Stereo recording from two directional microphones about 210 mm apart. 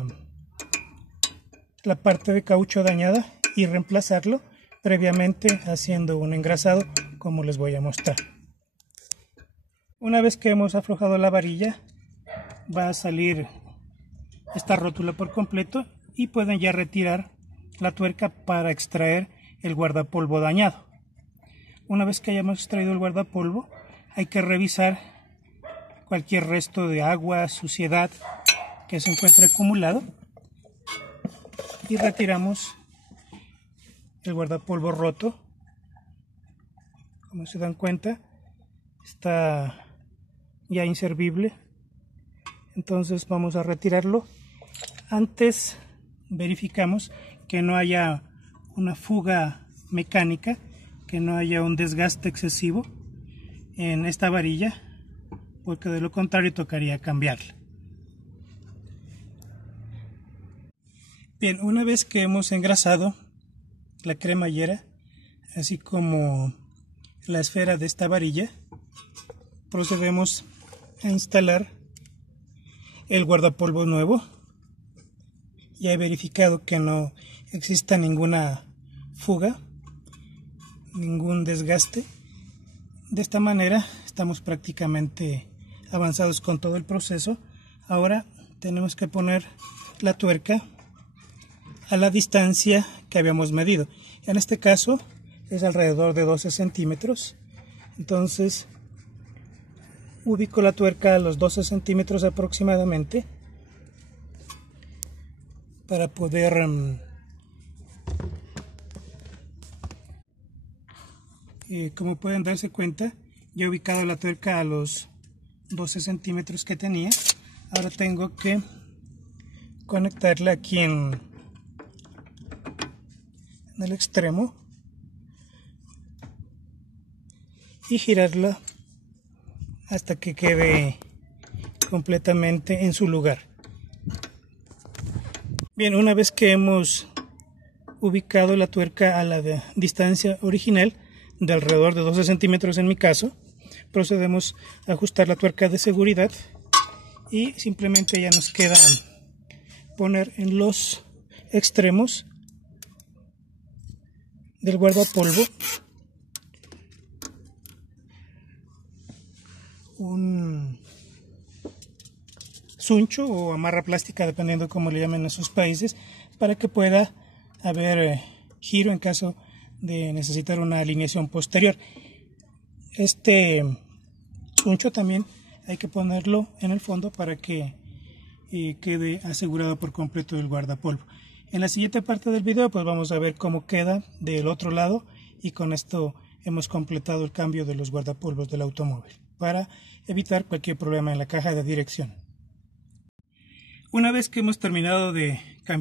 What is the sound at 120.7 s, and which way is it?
Speech, 30° right (ahead or behind).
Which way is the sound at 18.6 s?
10° right (ahead or behind).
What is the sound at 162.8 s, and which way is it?
Speech, 35° right (ahead or behind).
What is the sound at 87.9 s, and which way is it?
Speech, 40° right (ahead or behind).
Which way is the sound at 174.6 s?
20° right (ahead or behind).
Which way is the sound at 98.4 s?
20° right (ahead or behind).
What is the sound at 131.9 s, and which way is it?
Speech, 35° right (ahead or behind).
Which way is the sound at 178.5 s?
90° right.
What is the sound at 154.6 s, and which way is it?
Speech, 30° right (ahead or behind).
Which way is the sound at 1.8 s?
35° right (ahead or behind).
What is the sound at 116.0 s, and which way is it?
Speech, 20° right (ahead or behind).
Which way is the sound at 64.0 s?
30° right (ahead or behind).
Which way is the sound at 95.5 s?
15° right (ahead or behind).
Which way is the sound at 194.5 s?
20° left (ahead or behind).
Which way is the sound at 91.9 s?
30° right (ahead or behind).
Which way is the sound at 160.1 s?
40° right (ahead or behind).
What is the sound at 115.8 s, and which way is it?
Speech, 45° right (ahead or behind).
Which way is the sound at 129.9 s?
35° right (ahead or behind).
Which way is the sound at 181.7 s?
25° right (ahead or behind).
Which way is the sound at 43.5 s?
15° right (ahead or behind).